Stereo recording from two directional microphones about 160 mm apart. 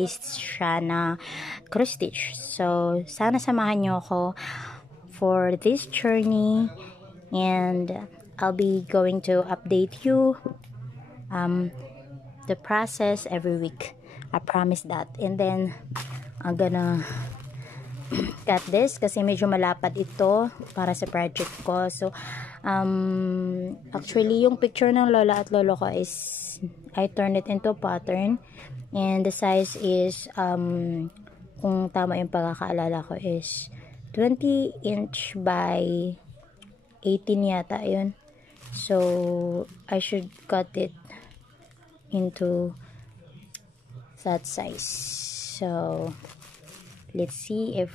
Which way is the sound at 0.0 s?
5° left (ahead or behind).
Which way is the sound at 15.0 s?
15° left (ahead or behind).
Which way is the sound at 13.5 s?
30° left (ahead or behind).